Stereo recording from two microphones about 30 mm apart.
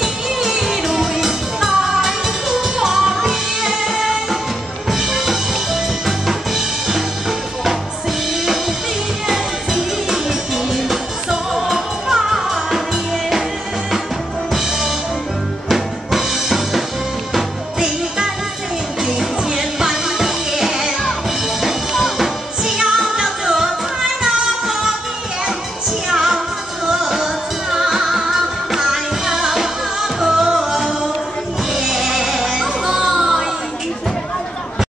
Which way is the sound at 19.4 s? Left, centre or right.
Centre.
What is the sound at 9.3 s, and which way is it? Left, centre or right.
Music, centre.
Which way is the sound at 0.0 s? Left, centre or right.
Centre.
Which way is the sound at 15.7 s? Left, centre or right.
Centre.